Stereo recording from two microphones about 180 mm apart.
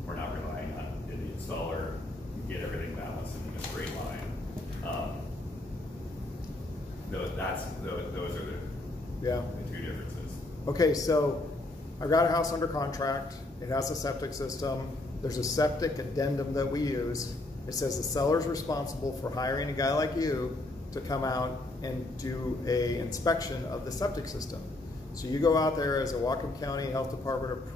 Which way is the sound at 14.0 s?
20° left (ahead or behind).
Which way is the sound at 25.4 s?
20° left (ahead or behind).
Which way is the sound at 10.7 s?
20° left (ahead or behind).